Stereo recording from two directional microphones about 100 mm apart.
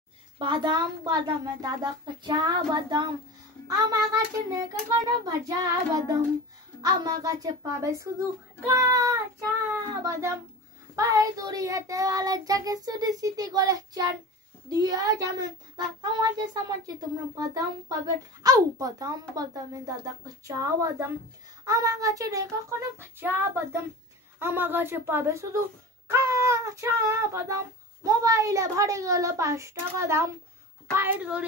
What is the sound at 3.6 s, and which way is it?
Child singing, 35° right (ahead or behind).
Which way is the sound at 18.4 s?
35° right (ahead or behind).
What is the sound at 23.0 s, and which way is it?
Speech, 25° right (ahead or behind).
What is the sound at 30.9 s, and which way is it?
Speech, 25° right (ahead or behind).